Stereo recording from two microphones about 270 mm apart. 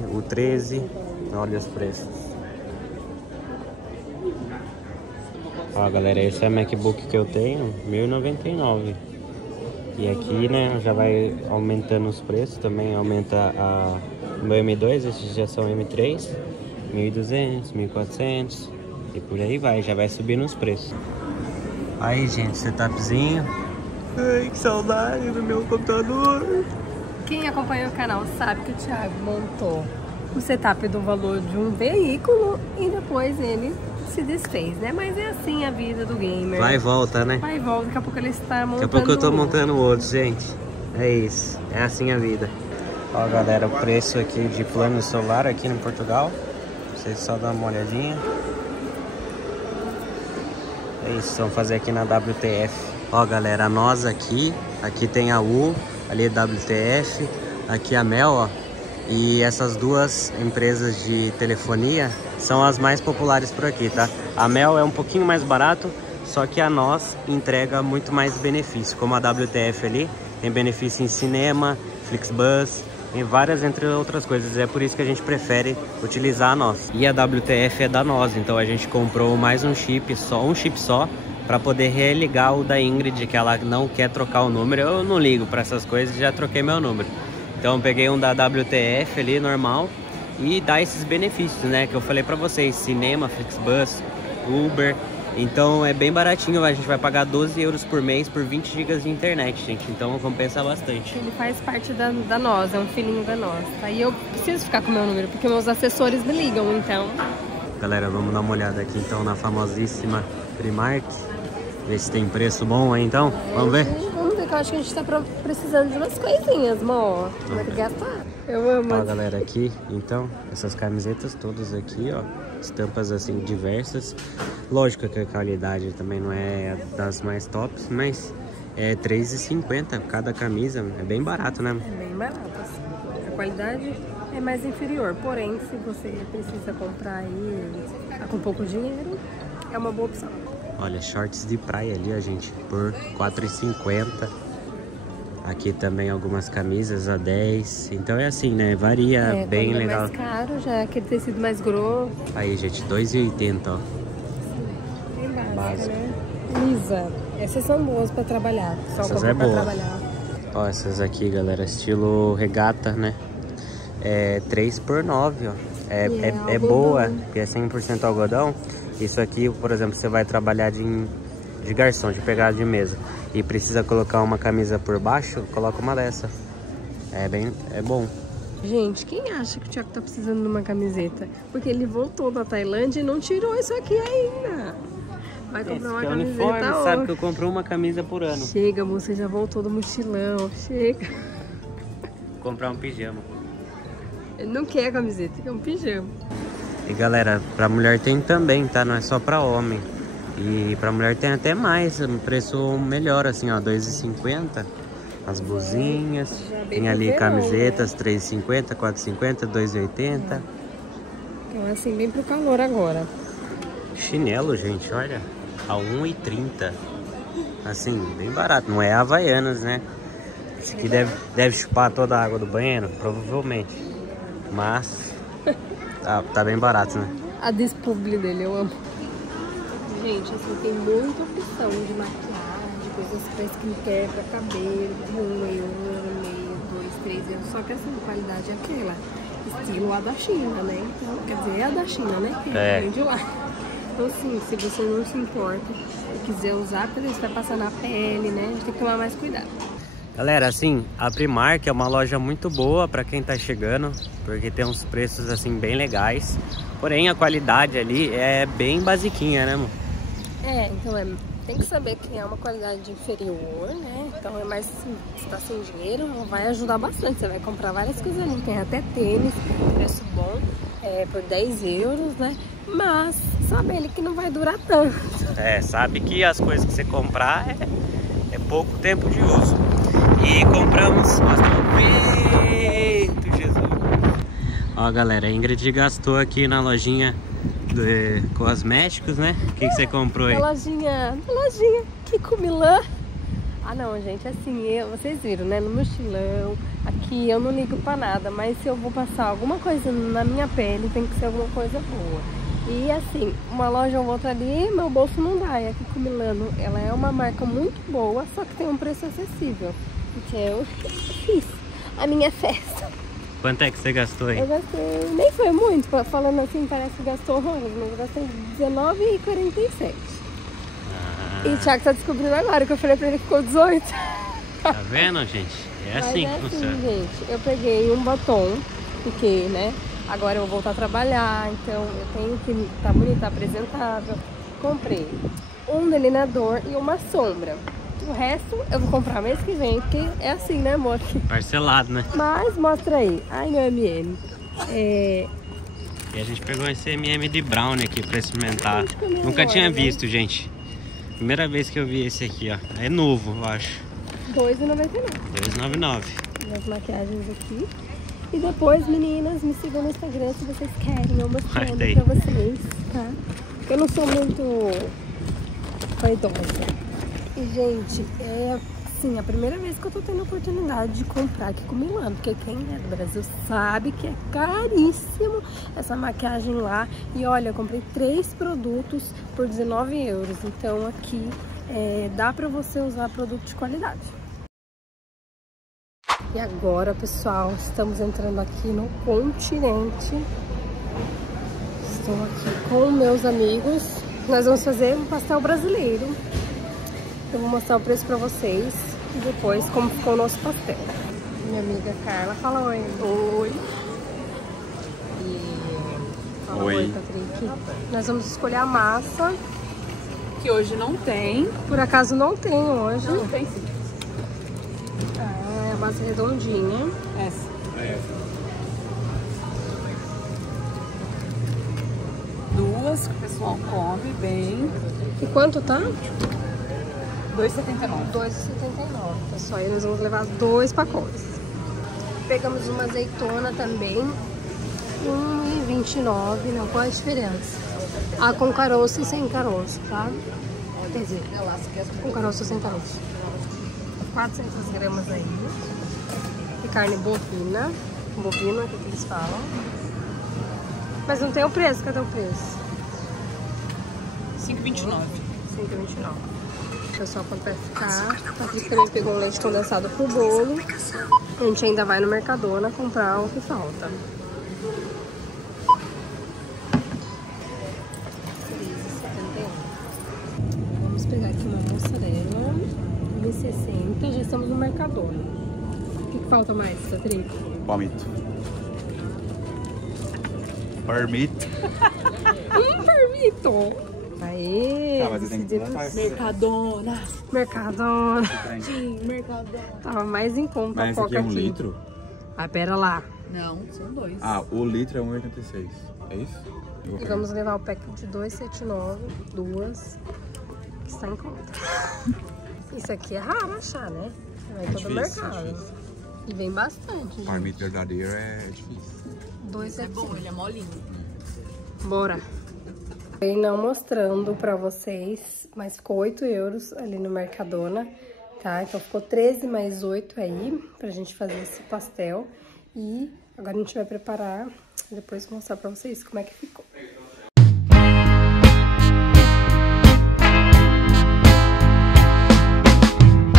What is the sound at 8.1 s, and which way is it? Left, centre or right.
Speech, left.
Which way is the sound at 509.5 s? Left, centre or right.
Centre.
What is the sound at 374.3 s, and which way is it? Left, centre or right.
Speech, centre.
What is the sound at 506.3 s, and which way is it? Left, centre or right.
Speech, centre.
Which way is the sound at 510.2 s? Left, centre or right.
Right.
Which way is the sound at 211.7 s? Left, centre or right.
Right.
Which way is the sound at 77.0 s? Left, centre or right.
Centre.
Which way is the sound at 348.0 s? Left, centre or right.
Centre.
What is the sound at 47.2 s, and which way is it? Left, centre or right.
Speech, centre.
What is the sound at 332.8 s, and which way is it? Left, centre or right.
Speech, centre.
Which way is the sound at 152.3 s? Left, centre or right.
Centre.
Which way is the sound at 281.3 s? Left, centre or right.
Centre.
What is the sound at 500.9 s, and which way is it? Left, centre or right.
Speech, centre.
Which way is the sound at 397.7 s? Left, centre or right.
Centre.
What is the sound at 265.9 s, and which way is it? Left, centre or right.
Speech, centre.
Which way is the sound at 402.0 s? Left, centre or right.
Centre.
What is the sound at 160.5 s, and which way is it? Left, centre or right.
Speech, centre.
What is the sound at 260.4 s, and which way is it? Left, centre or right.
Speech, centre.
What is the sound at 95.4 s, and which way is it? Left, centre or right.
Speech, centre.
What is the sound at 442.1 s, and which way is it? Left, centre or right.
Speech, centre.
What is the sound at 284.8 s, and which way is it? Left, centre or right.
Speech, centre.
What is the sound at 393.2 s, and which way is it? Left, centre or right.
Speech, centre.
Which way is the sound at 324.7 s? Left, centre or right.
Centre.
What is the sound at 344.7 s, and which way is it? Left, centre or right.
Speech, left.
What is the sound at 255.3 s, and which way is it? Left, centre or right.
Speech, centre.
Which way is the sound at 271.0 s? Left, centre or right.
Centre.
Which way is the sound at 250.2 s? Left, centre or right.
Centre.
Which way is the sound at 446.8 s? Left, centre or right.
Centre.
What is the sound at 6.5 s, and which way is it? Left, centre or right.
Speech, centre.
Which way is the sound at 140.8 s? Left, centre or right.
Centre.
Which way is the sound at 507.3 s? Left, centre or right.
Left.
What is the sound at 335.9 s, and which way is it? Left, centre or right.
Speech, centre.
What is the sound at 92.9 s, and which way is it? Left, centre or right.
Speech, centre.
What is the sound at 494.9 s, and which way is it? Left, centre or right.
Speech, centre.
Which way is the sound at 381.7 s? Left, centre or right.
Centre.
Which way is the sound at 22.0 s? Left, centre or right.
Centre.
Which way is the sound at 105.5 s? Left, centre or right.
Centre.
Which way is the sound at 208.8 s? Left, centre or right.
Centre.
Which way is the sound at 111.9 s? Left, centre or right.
Centre.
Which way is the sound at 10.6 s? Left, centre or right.
Left.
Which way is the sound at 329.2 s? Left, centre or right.
Centre.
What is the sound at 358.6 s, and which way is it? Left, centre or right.
Speech, left.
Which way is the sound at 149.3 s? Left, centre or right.
Centre.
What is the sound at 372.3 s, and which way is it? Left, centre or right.
Speech, centre.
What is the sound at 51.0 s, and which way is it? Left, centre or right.
Speech, centre.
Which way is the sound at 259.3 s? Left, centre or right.
Centre.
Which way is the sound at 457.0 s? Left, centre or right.
Centre.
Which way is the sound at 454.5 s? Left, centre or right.
Left.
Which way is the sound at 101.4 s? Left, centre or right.
Centre.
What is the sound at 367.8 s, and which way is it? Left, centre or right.
A child's voice, centre.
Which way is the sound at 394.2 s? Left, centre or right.
Centre.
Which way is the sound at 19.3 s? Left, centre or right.
Centre.